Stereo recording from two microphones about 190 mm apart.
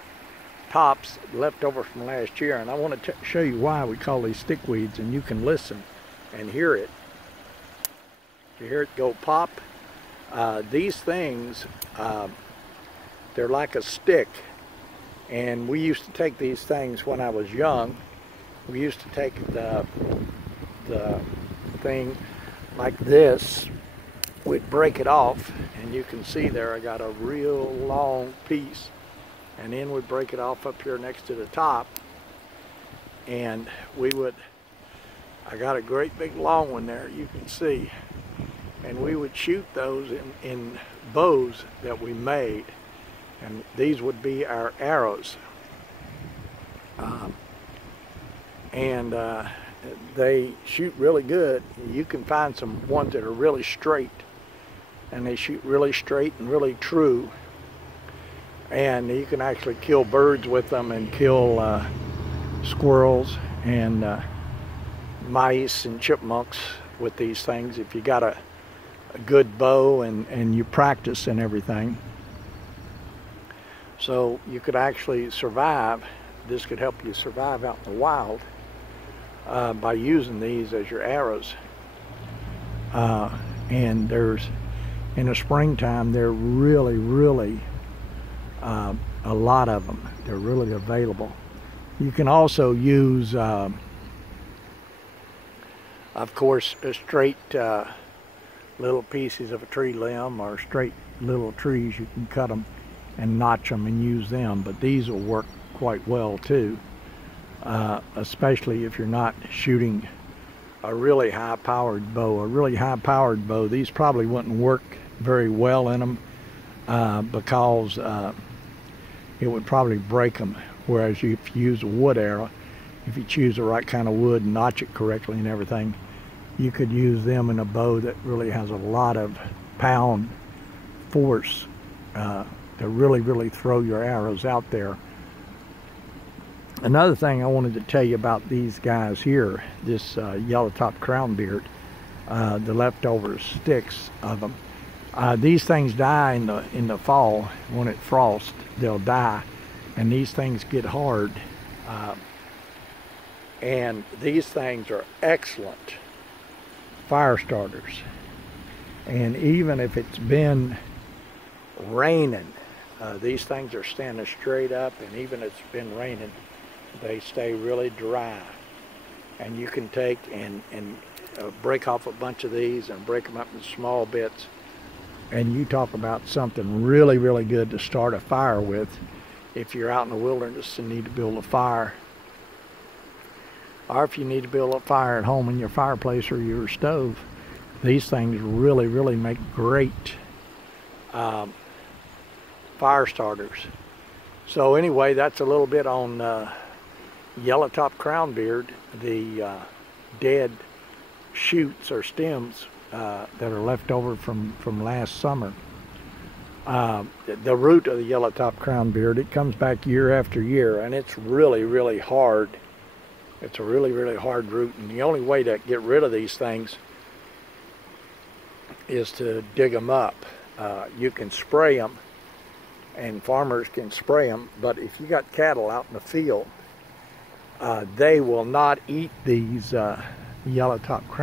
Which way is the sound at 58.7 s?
Centre (ahead or behind).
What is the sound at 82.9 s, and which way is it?
Speech, 5° left (ahead or behind).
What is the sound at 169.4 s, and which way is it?
Speech, 10° left (ahead or behind).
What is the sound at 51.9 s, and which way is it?
Speech, 5° right (ahead or behind).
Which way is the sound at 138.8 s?
10° left (ahead or behind).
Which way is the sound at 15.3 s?
Centre (ahead or behind).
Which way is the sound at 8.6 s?
Centre (ahead or behind).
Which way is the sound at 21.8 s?
5° left (ahead or behind).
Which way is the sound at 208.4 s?
15° right (ahead or behind).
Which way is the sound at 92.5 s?
Centre (ahead or behind).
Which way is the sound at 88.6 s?
10° left (ahead or behind).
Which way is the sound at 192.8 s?
Centre (ahead or behind).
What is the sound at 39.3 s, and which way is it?
Speech, centre (ahead or behind).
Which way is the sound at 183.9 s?
5° left (ahead or behind).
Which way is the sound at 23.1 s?
10° right (ahead or behind).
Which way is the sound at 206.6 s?
5° left (ahead or behind).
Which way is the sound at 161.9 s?
10° left (ahead or behind).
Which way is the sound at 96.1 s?
Centre (ahead or behind).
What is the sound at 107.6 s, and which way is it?
Speech, 5° left (ahead or behind).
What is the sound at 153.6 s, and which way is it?
Speech, 5° left (ahead or behind).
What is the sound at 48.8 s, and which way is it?
Speech, centre (ahead or behind).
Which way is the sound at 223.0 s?
10° left (ahead or behind).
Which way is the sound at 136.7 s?
15° left (ahead or behind).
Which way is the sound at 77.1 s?
20° left (ahead or behind).